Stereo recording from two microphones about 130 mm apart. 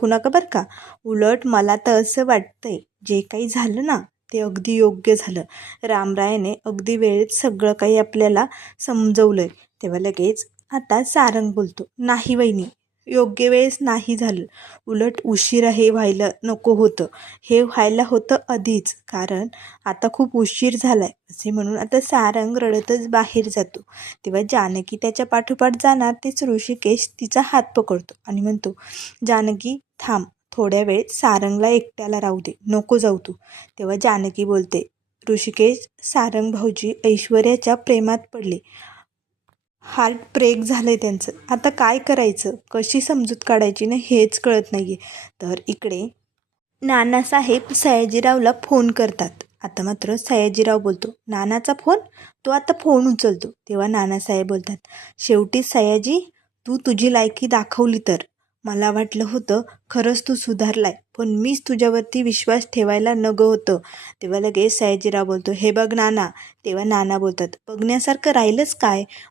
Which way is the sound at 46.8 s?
15° right (ahead or behind).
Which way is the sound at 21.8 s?
15° right (ahead or behind).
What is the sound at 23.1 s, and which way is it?
A woman's voice, 15° right (ahead or behind).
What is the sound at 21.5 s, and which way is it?
Speech, centre (ahead or behind).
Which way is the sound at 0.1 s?
15° right (ahead or behind).